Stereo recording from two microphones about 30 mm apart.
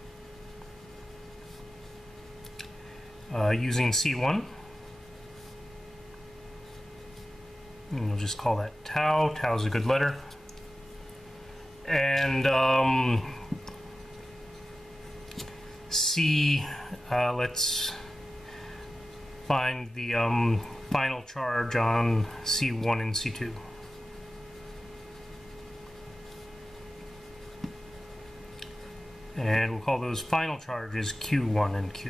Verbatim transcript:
Uh, using C one, and we'll just call that tau. Tau is a good letter. And um, C, uh, let's find the um, final charge on C one and C two. And we'll call those final charges Q one and Q two.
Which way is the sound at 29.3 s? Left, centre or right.
Centre.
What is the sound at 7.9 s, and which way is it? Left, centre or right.
Speech, centre.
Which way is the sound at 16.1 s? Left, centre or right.
Centre.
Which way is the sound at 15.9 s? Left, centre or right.
Centre.